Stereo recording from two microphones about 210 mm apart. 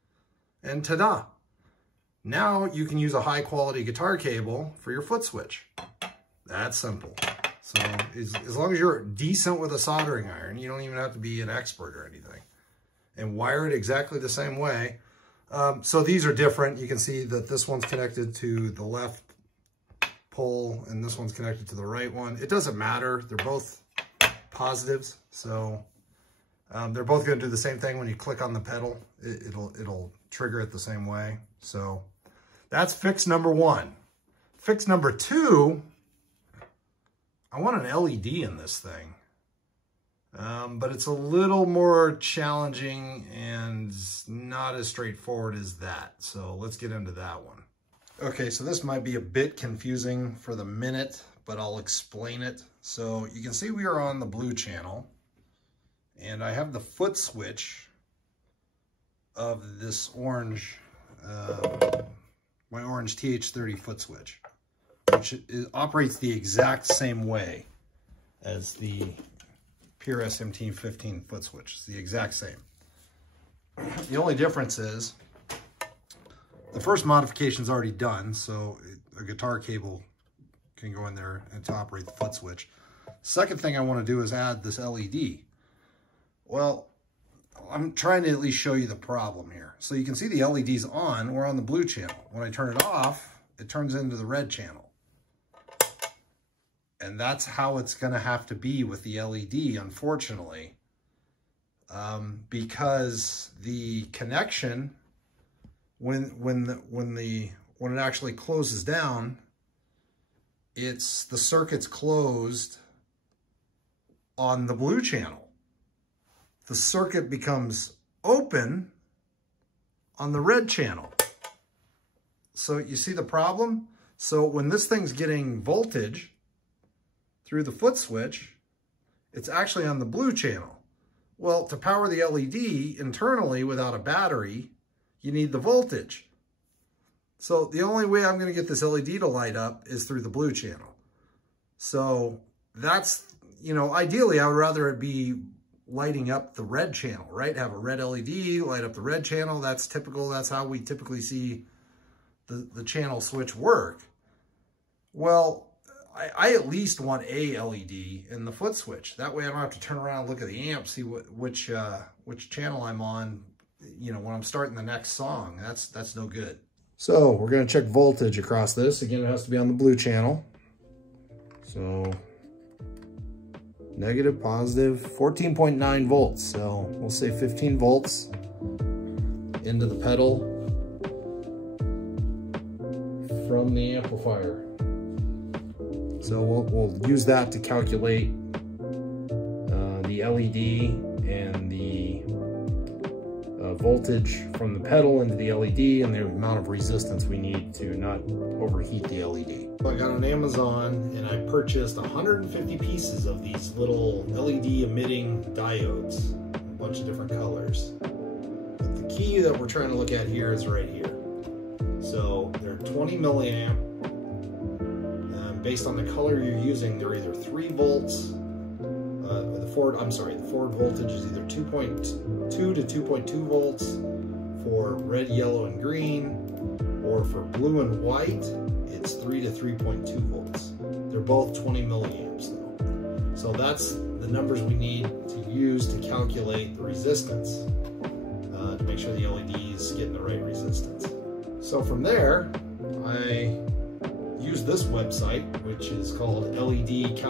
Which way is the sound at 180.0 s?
20° left (ahead or behind).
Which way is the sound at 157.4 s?
10° right (ahead or behind).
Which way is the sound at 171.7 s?
10° left (ahead or behind).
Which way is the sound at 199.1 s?
15° left (ahead or behind).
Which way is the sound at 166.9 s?
15° left (ahead or behind).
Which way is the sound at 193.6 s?
15° left (ahead or behind).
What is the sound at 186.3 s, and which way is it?
Speech, 15° left (ahead or behind).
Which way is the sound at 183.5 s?
25° left (ahead or behind).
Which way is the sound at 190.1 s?
15° left (ahead or behind).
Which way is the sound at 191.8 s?
15° left (ahead or behind).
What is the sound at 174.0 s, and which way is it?
Speech, 15° left (ahead or behind).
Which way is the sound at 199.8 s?
30° left (ahead or behind).